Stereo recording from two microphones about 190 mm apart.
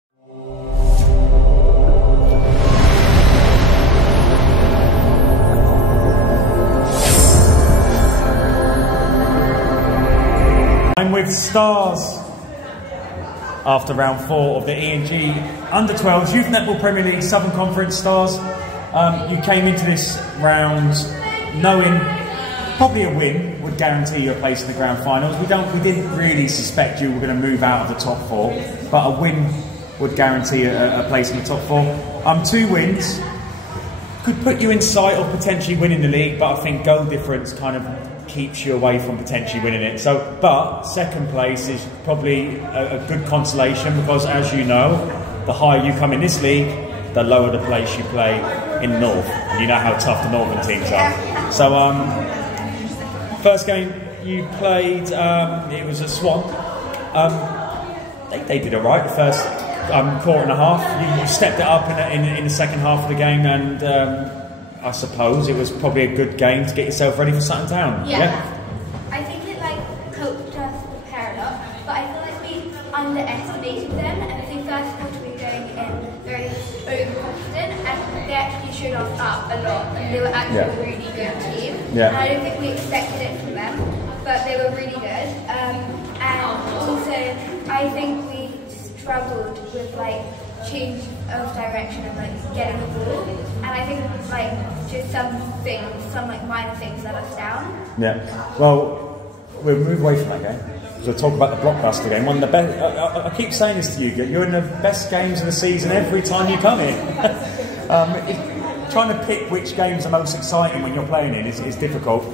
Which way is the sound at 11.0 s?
10° left (ahead or behind).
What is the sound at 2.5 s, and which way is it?
Music, centre (ahead or behind).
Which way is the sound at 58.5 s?
40° left (ahead or behind).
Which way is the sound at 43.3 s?
35° left (ahead or behind).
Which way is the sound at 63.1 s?
40° left (ahead or behind).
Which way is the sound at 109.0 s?
25° left (ahead or behind).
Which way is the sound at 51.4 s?
30° left (ahead or behind).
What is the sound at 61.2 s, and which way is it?
A man's voice, 35° left (ahead or behind).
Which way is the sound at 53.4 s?
35° left (ahead or behind).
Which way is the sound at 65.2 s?
40° left (ahead or behind).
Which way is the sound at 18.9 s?
30° left (ahead or behind).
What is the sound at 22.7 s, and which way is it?
A man's voice, 20° left (ahead or behind).